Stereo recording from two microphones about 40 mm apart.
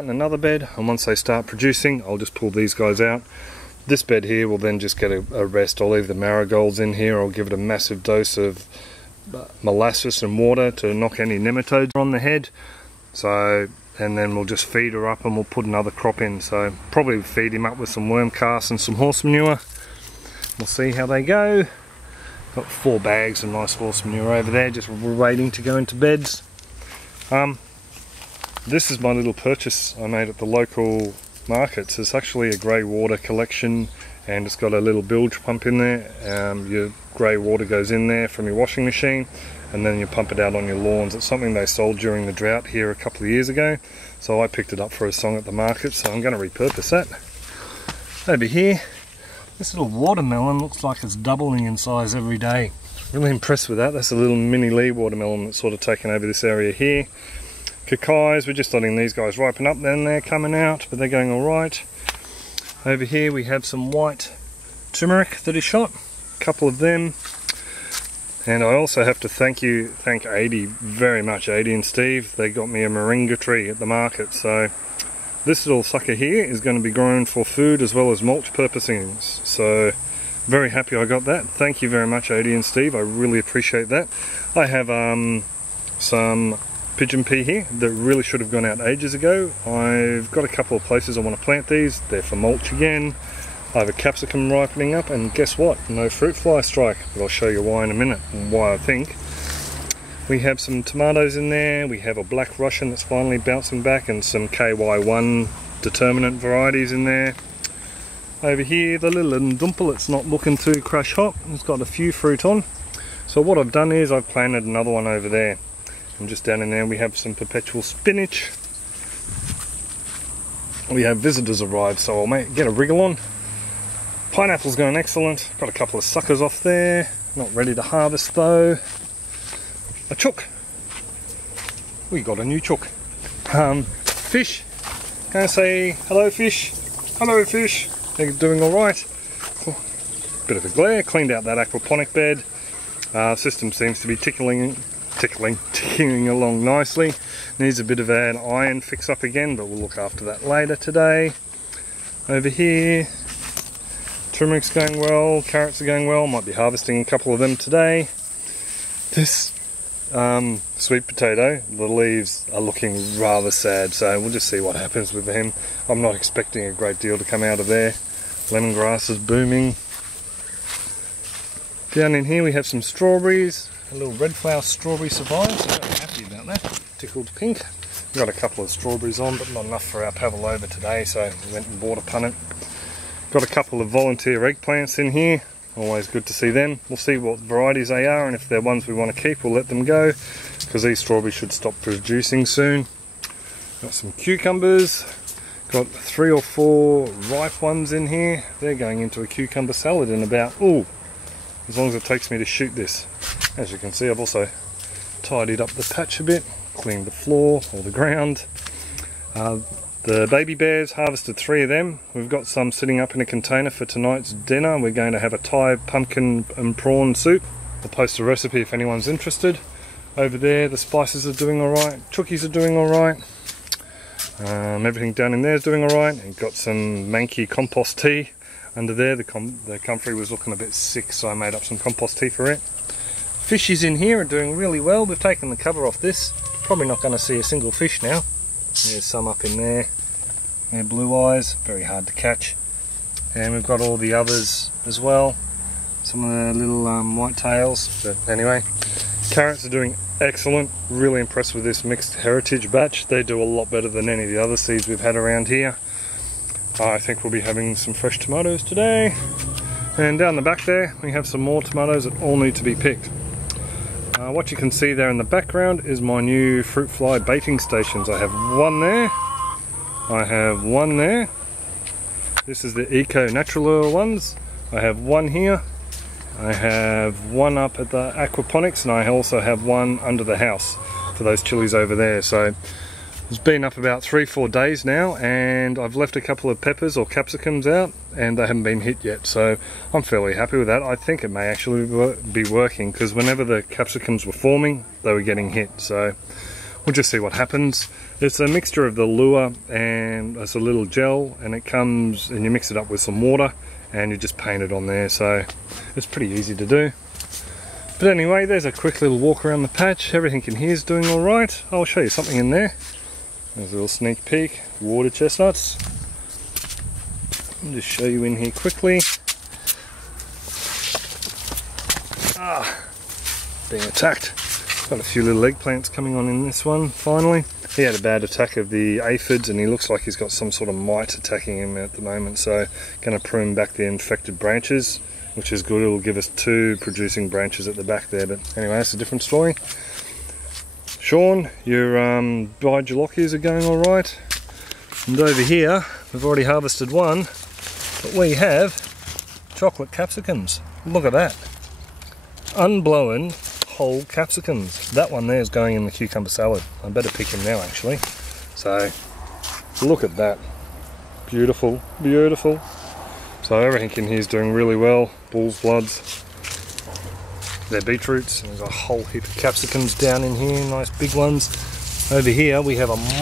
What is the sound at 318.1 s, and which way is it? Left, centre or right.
Cricket, left.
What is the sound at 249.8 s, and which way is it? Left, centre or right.
Speech, centre.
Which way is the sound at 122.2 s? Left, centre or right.
Centre.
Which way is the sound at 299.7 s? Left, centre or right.
Centre.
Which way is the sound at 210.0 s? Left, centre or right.
Centre.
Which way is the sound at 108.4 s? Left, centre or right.
Centre.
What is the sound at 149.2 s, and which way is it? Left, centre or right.
Cricket, centre.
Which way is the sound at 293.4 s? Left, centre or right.
Centre.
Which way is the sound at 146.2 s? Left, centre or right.
Centre.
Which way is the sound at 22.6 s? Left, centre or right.
Centre.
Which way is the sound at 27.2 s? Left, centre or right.
Centre.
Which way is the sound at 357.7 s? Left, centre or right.
Centre.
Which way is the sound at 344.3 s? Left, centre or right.
Centre.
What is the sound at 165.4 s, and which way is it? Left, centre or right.
Speech, left.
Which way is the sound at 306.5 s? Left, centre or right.
Centre.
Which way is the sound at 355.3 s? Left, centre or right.
Left.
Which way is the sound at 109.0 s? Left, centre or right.
Centre.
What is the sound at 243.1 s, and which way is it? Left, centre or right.
Speech, centre.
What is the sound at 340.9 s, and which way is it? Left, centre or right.
Speech, centre.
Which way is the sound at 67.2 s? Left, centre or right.
Centre.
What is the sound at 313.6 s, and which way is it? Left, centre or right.
Speech, left.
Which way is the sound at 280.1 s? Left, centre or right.
Centre.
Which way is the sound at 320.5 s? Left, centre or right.
Centre.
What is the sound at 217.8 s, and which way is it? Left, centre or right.
Speech, centre.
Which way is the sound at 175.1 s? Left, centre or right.
Centre.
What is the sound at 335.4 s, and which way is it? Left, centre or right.
Speech, centre.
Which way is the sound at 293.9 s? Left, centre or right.
Centre.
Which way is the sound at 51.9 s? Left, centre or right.
Centre.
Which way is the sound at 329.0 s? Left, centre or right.
Centre.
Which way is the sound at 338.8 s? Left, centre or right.
Left.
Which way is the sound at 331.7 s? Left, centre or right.
Centre.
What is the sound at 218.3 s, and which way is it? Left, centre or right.
Speech, centre.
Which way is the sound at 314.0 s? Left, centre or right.
Left.